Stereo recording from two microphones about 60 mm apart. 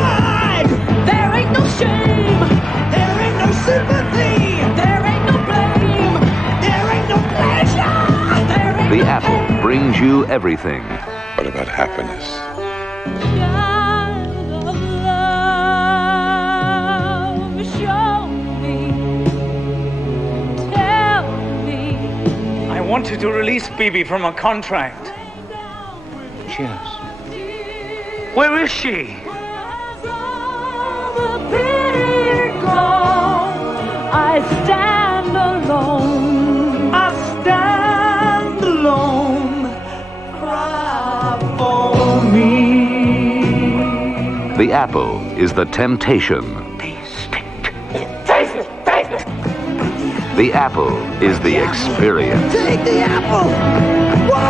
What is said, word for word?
There ain't no shame, there ain't no sympathy, there ain't no blame, there ain't no pleasure, there ain't The no Apple pain. Brings you everything. What about happiness? Child of love, show me, tell me. I wanted to release Bibi from a contract. Cheers. Where is she? I stand alone. I stand alone. Cry for me. The apple is the temptation. Taste it. Taste it. Taste it. The apple is the experience. Take the apple. Whoa.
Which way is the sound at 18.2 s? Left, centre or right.
Centre.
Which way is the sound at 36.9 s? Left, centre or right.
Centre.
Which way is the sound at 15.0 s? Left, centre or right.
Centre.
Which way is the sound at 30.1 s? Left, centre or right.
Centre.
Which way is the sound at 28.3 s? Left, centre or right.
Centre.